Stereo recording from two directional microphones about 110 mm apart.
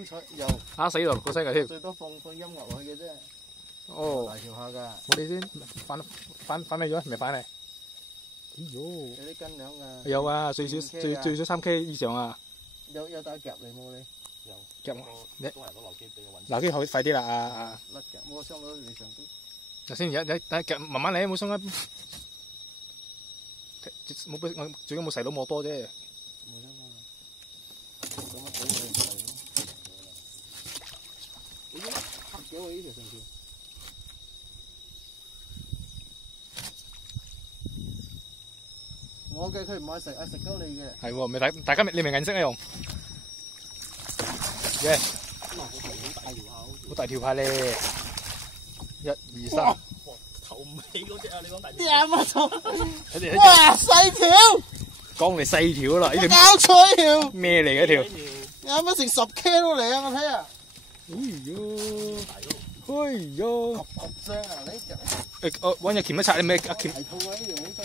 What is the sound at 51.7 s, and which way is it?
Speech, 55° right (ahead or behind).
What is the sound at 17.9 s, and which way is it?
Speech, 20° right (ahead or behind).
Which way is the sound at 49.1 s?
Centre (ahead or behind).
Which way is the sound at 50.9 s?
50° right (ahead or behind).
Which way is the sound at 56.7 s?
Centre (ahead or behind).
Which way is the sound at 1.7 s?
30° right (ahead or behind).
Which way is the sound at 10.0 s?
35° left (ahead or behind).